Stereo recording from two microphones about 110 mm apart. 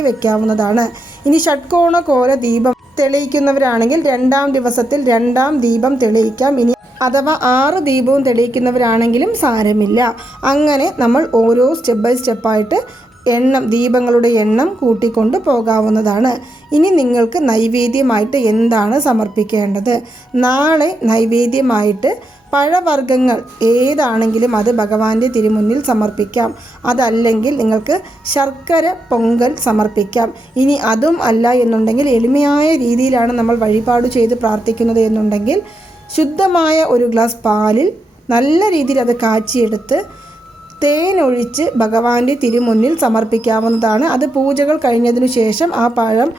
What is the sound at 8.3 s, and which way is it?
A woman's voice, 30° right (ahead or behind).